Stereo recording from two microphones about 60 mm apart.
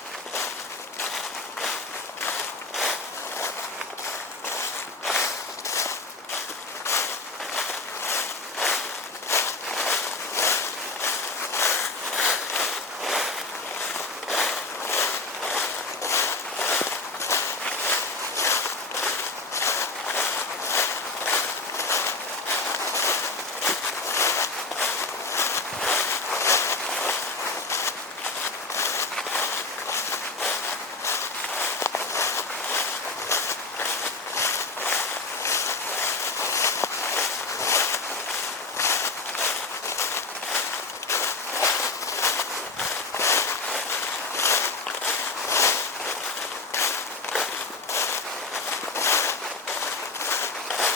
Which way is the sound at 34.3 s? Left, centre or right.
Left.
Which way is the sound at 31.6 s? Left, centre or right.
Left.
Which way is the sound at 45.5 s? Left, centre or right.
Left.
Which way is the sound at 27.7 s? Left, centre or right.
Left.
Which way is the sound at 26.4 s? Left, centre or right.
Left.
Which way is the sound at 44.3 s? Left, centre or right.
Left.